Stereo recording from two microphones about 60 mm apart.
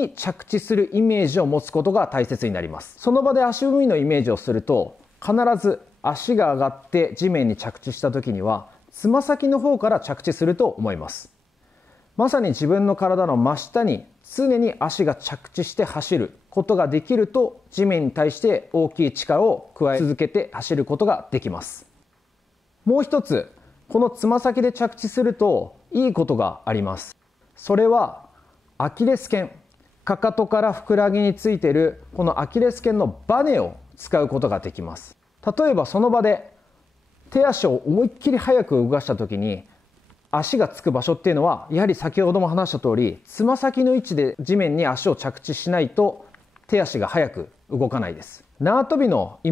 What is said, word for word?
に着地するイメージを持つことが大切になります。その場で足踏みのイメージをすると、必ず足が上がって地面に着地した時にはつま先の方から着地すると思います。まさに自分の体の真下に常に足が着地して走ることができると、地面に対して大きい力を加え続けて走ることができます。もう一つ、このつま先で着地するといいことがあります。それはアキレス腱、かかとからふくらはぎについているこのアキレス腱のバネを使うことができます。例えばその場で手足を思いっきり速く動かした時に、足がつく場所っていうのは、やはり先ほども話した通り、つま先の位置で地面に足を着地しないと手足が速く動かないです。縄跳びのイ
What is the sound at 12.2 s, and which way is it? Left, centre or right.
Speech, left.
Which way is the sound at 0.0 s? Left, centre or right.
Left.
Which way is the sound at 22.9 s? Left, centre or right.
Left.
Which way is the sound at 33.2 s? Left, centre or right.
Left.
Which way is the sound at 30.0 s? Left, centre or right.
Left.